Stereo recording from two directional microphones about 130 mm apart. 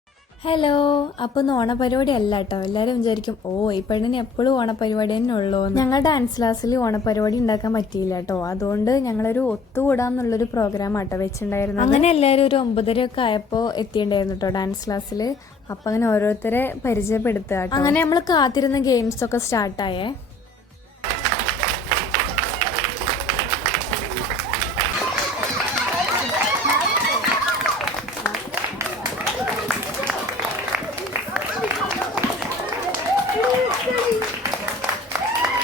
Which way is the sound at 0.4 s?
40° left (ahead or behind).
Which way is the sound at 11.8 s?
60° left (ahead or behind).